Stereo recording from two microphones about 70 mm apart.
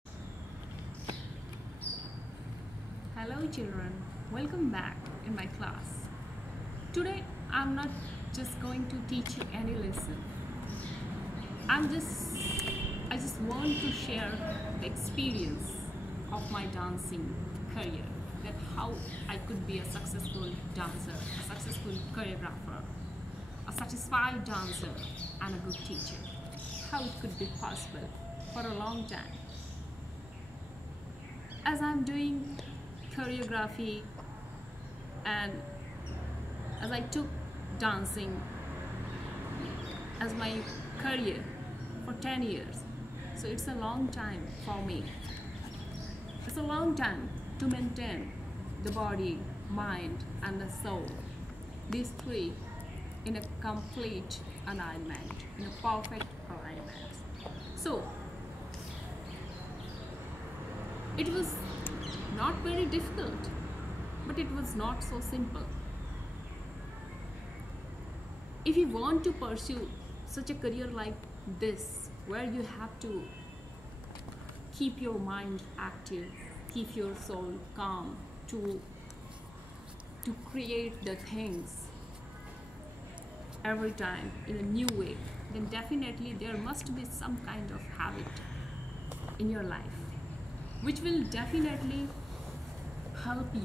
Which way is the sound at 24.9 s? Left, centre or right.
Centre.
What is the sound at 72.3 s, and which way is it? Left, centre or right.
Speech, centre.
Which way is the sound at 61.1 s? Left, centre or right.
Centre.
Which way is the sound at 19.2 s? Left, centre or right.
Centre.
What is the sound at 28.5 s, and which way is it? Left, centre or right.
A woman's voice, centre.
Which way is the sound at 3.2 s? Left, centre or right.
Centre.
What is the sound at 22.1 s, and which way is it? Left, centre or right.
A woman's voice, centre.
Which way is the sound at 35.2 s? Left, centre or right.
Centre.